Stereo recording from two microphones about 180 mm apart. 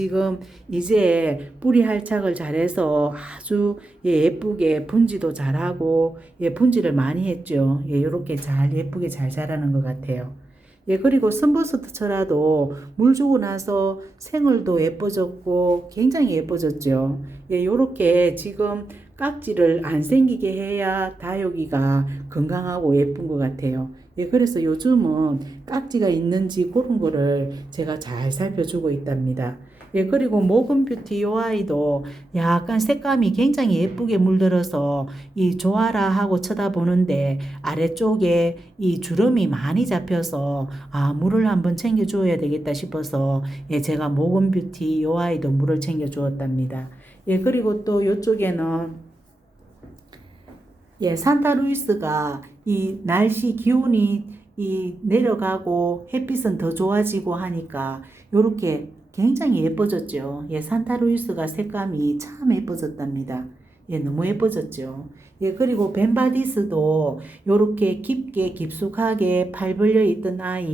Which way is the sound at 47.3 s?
10° left (ahead or behind).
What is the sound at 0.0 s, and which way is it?
Speech, centre (ahead or behind).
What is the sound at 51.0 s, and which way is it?
A woman's voice, 20° right (ahead or behind).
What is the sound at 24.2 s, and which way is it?
A woman's voice, 20° right (ahead or behind).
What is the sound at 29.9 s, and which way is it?
Speech, 5° right (ahead or behind).